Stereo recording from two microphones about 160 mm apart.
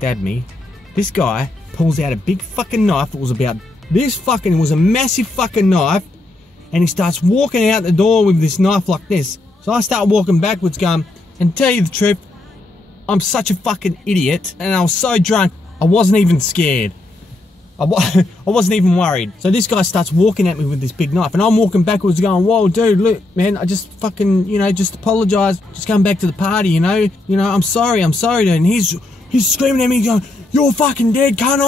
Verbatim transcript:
stabbed me. This guy pulls out a big fucking knife that was about this fucking, was a massive fucking knife, and he starts walking out the door with this knife like this. So I start walking backwards going, and tell you the truth, I'm such a fucking idiot, and I was so drunk, I wasn't even scared. I, I wasn't even worried. So this guy starts walking at me with this big knife, and I'm walking backwards going, whoa, dude, look, man, I just fucking, you know, just apologise, just come back to the party, you know, you know, I'm sorry, I'm sorry, dude. And he's, he's screaming at me going, you're fucking dead, cunt.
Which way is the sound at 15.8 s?
5° left (ahead or behind).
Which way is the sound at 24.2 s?
5° left (ahead or behind).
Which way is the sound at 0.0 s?
5° left (ahead or behind).